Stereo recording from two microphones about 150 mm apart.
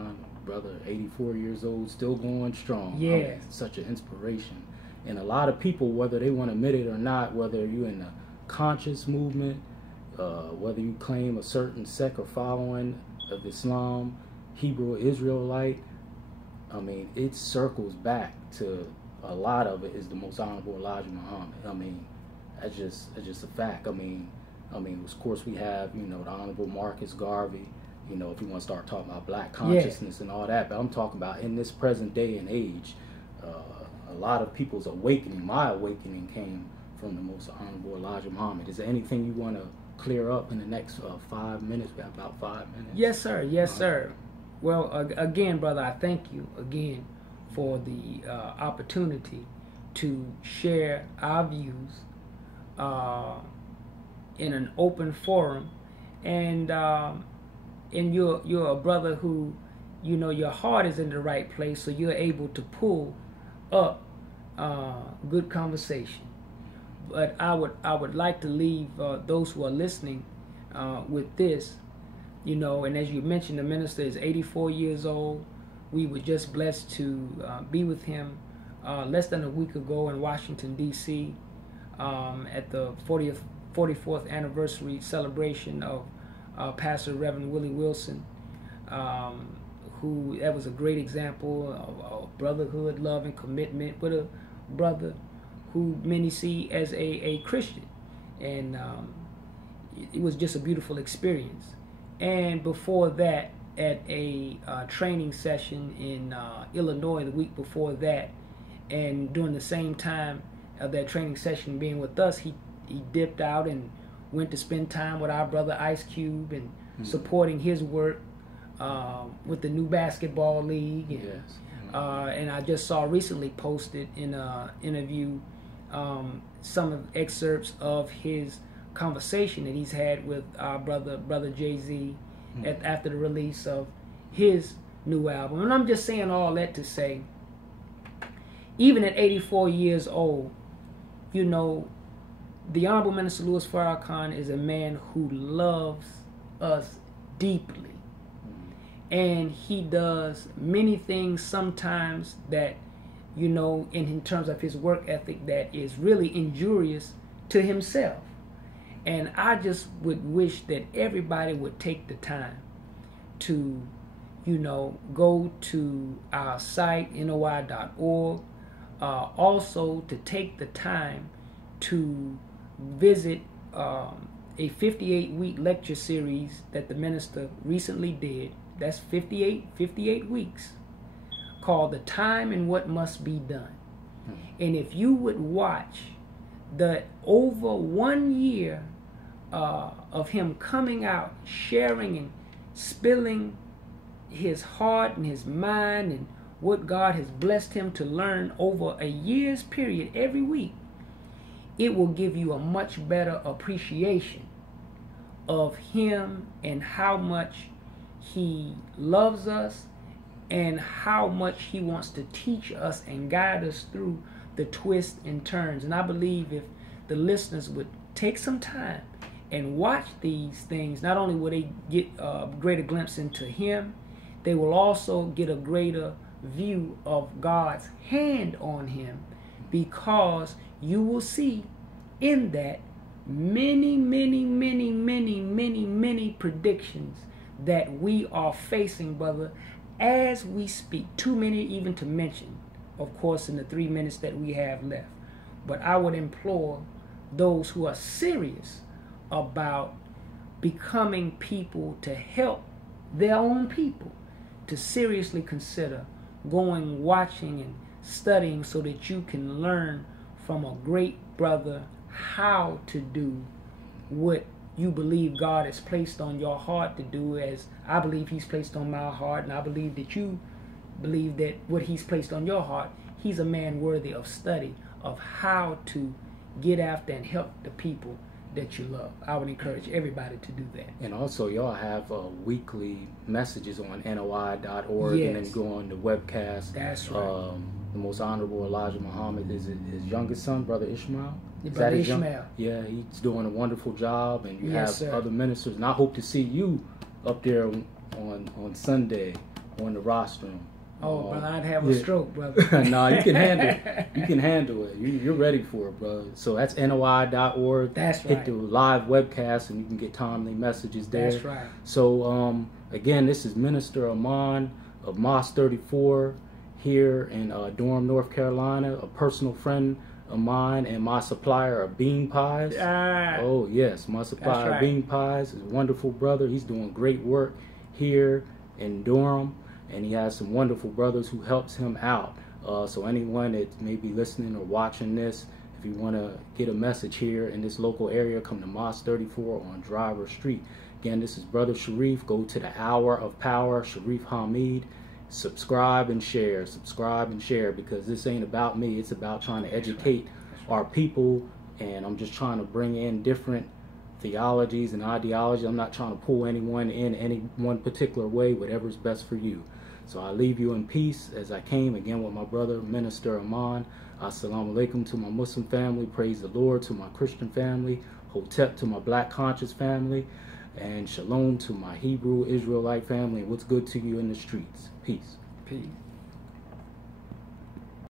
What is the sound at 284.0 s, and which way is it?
Speech, 20° left (ahead or behind).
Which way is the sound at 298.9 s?
20° left (ahead or behind).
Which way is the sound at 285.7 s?
25° left (ahead or behind).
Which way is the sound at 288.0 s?
25° left (ahead or behind).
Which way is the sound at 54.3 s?
15° right (ahead or behind).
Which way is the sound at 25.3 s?
25° left (ahead or behind).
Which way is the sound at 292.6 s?
25° left (ahead or behind).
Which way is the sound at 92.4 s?
10° right (ahead or behind).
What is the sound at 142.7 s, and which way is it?
Speech, 15° right (ahead or behind).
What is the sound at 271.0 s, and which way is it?
Speech, 15° right (ahead or behind).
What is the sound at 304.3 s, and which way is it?
Speech, 20° left (ahead or behind).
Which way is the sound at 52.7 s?
15° right (ahead or behind).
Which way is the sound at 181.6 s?
15° right (ahead or behind).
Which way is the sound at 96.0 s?
15° right (ahead or behind).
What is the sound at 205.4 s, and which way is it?
Speech, 15° right (ahead or behind).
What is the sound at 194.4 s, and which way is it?
Speech, 15° right (ahead or behind).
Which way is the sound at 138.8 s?
15° right (ahead or behind).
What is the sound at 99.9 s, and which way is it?
Speech, 15° right (ahead or behind).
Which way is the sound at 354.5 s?
20° left (ahead or behind).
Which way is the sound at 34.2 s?
20° left (ahead or behind).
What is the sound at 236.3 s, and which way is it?
Speech, 15° right (ahead or behind).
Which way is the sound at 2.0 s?
25° left (ahead or behind).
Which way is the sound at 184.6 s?
15° right (ahead or behind).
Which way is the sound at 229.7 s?
15° right (ahead or behind).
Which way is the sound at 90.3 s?
15° right (ahead or behind).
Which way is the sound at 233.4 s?
20° right (ahead or behind).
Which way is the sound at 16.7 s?
30° left (ahead or behind).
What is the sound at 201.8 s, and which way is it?
Speech, 15° right (ahead or behind).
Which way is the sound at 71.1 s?
20° right (ahead or behind).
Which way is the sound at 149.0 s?
15° right (ahead or behind).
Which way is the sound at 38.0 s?
25° left (ahead or behind).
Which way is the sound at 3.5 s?
25° left (ahead or behind).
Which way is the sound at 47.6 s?
15° right (ahead or behind).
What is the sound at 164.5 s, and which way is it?
Speech, 15° right (ahead or behind).